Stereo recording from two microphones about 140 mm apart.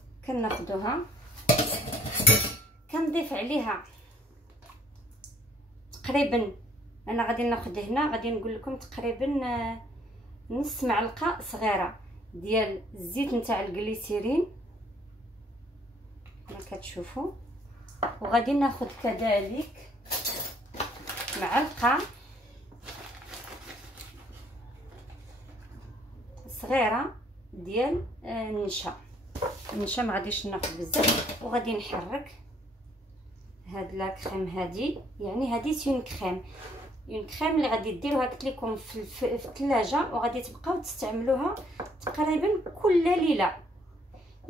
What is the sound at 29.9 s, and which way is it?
Speech, 10° left (ahead or behind).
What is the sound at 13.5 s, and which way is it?
A woman's voice, 10° left (ahead or behind).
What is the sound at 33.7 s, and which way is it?
A woman's voice, centre (ahead or behind).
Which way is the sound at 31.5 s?
Centre (ahead or behind).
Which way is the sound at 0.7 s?
25° left (ahead or behind).